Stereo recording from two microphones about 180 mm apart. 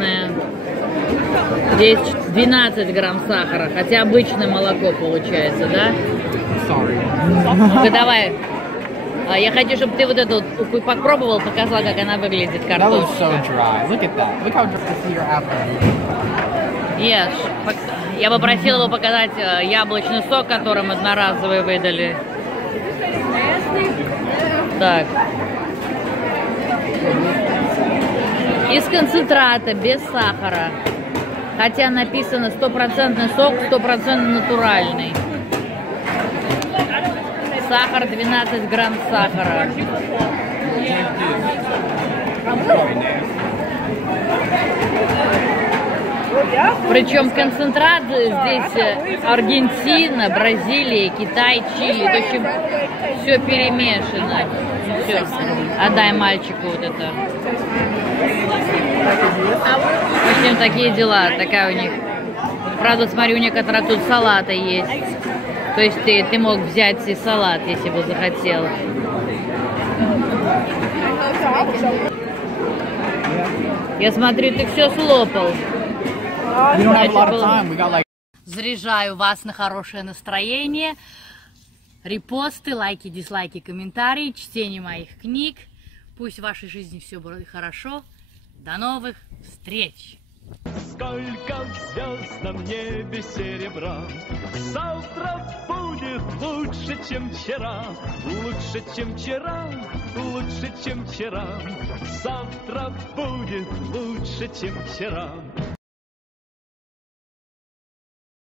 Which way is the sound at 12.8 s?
35° right (ahead or behind).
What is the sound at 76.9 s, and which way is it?
A man's voice, 35° right (ahead or behind).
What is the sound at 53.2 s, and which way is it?
Speech, 5° right (ahead or behind).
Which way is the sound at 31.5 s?
10° right (ahead or behind).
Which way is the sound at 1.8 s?
5° right (ahead or behind).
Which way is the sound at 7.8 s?
Centre (ahead or behind).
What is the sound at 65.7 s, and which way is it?
Speech, 5° left (ahead or behind).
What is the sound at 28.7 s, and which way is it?
A woman's voice, 10° right (ahead or behind).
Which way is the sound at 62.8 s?
Centre (ahead or behind).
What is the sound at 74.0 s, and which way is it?
Speech, 10° right (ahead or behind).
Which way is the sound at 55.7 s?
5° right (ahead or behind).